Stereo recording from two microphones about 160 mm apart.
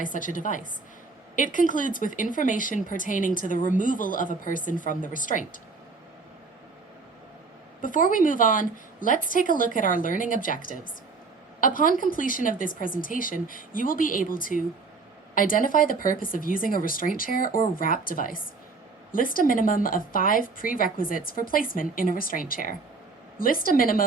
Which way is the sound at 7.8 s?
60° left (ahead or behind).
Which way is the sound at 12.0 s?
60° left (ahead or behind).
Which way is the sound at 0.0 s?
55° left (ahead or behind).